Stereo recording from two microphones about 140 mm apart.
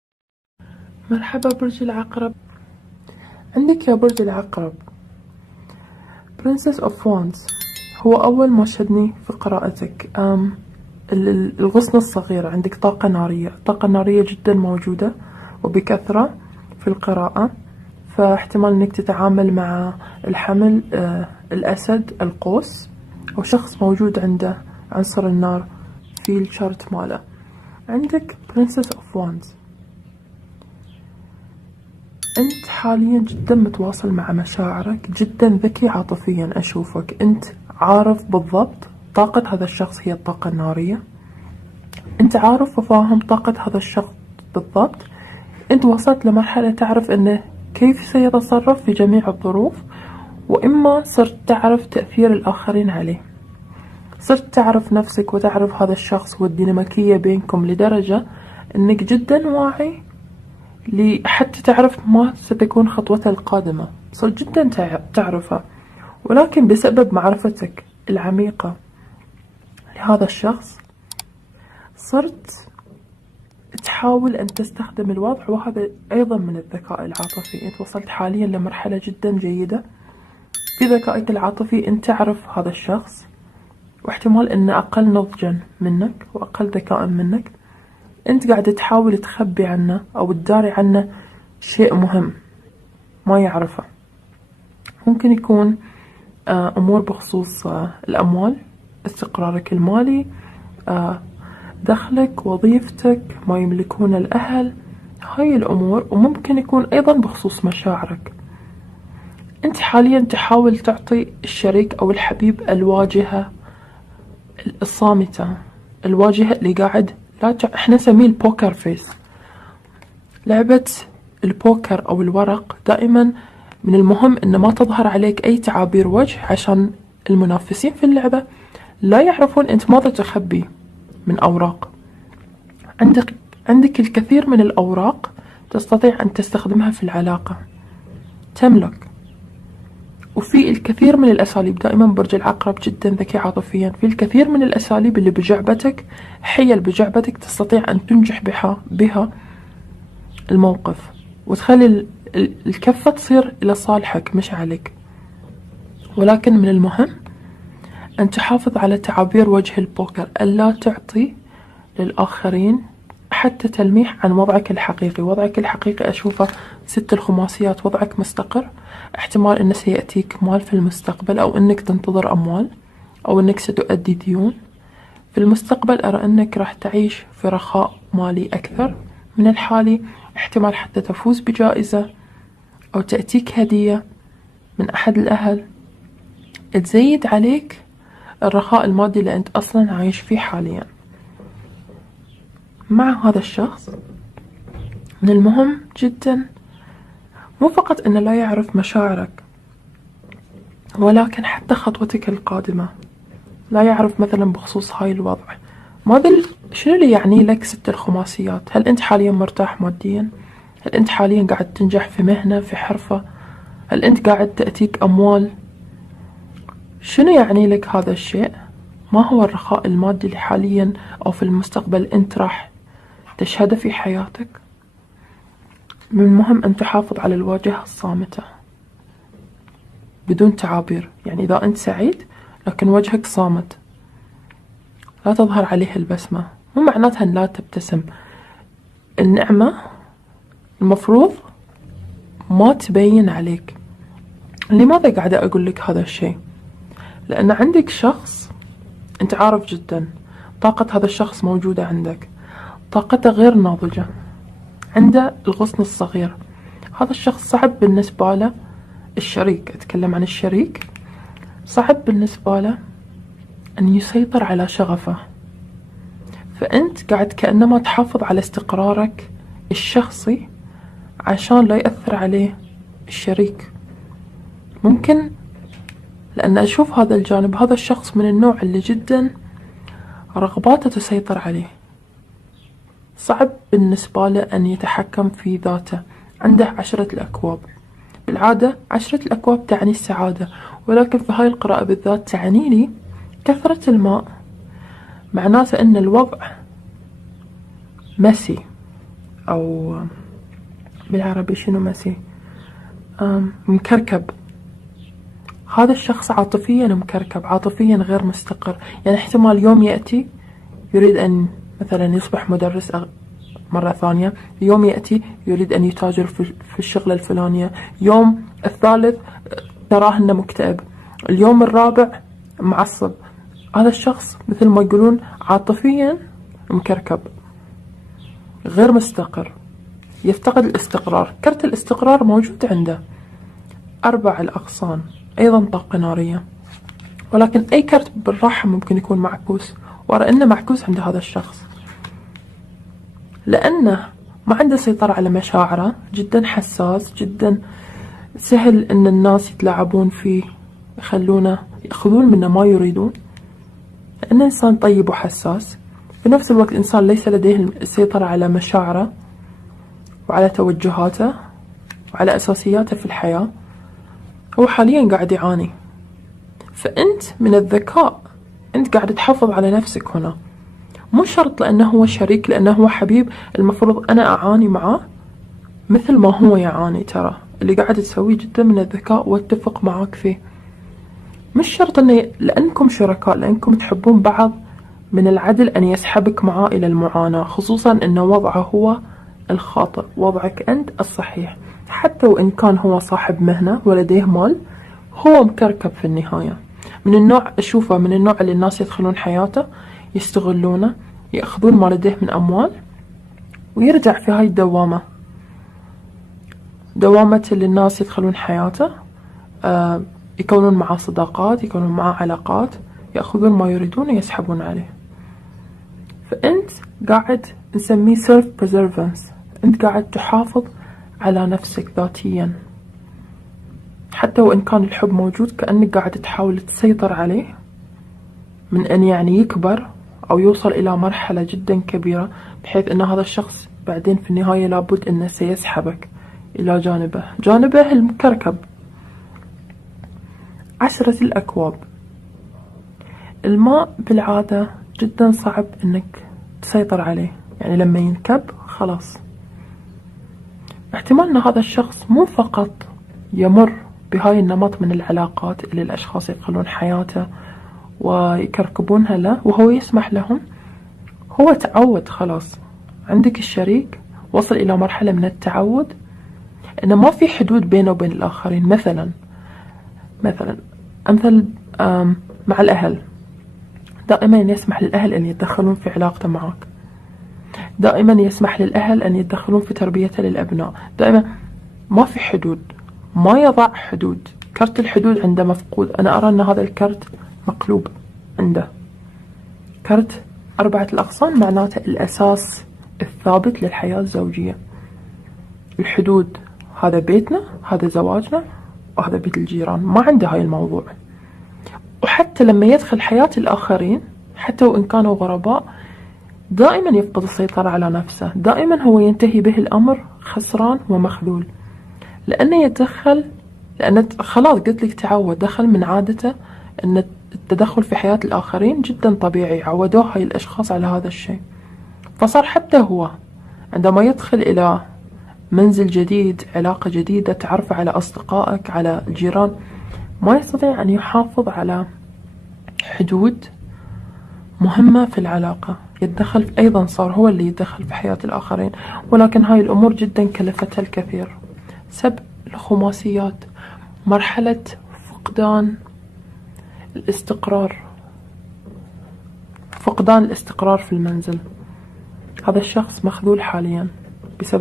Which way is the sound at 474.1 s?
15° right (ahead or behind).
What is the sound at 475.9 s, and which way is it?
Speech, 5° right (ahead or behind).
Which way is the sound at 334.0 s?
5° left (ahead or behind).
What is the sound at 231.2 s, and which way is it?
Speech, 10° right (ahead or behind).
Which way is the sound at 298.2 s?
10° left (ahead or behind).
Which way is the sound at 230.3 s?
Centre (ahead or behind).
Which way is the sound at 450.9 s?
10° right (ahead or behind).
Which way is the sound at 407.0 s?
5° right (ahead or behind).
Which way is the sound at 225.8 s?
15° right (ahead or behind).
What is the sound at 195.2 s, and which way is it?
Speech, 5° right (ahead or behind).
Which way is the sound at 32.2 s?
Centre (ahead or behind).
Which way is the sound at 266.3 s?
5° right (ahead or behind).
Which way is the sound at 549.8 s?
Centre (ahead or behind).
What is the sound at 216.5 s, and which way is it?
Speech, centre (ahead or behind).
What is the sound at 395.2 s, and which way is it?
Speech, 5° right (ahead or behind).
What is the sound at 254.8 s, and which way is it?
Speech, centre (ahead or behind).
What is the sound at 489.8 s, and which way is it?
A woman's voice, 15° right (ahead or behind).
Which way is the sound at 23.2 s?
20° right (ahead or behind).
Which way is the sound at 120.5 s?
Centre (ahead or behind).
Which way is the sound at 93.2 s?
15° right (ahead or behind).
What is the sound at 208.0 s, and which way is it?
Speech, centre (ahead or behind).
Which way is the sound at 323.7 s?
15° left (ahead or behind).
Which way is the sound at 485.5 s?
10° right (ahead or behind).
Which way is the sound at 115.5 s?
Centre (ahead or behind).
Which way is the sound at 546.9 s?
10° right (ahead or behind).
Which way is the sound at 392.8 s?
15° right (ahead or behind).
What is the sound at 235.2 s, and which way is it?
Speech, centre (ahead or behind).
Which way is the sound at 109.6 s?
10° right (ahead or behind).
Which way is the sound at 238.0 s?
10° right (ahead or behind).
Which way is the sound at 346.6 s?
15° left (ahead or behind).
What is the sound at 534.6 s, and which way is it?
Speech, centre (ahead or behind).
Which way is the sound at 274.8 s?
Centre (ahead or behind).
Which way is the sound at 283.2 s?
5° left (ahead or behind).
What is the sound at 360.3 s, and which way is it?
Speech, 10° left (ahead or behind).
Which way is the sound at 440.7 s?
15° right (ahead or behind).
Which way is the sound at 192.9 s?
Centre (ahead or behind).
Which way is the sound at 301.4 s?
15° right (ahead or behind).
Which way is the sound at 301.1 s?
5° right (ahead or behind).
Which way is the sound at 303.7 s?
Centre (ahead or behind).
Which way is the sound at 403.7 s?
20° right (ahead or behind).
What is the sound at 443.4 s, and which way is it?
Speech, 15° right (ahead or behind).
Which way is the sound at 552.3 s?
15° right (ahead or behind).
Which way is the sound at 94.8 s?
15° right (ahead or behind).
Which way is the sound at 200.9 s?
Centre (ahead or behind).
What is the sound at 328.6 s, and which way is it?
Speech, 10° left (ahead or behind).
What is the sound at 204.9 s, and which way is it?
Speech, centre (ahead or behind).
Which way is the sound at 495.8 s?
15° right (ahead or behind).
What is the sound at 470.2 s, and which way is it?
A woman's voice, 15° right (ahead or behind).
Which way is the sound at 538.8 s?
10° right (ahead or behind).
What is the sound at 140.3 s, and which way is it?
Speech, 15° right (ahead or behind).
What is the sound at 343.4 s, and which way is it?
Speech, 5° left (ahead or behind).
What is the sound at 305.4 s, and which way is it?
Speech, 10° left (ahead or behind).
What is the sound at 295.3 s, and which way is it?
Speech, 10° left (ahead or behind).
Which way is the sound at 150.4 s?
Centre (ahead or behind).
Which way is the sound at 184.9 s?
Centre (ahead or behind).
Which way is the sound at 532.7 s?
Centre (ahead or behind).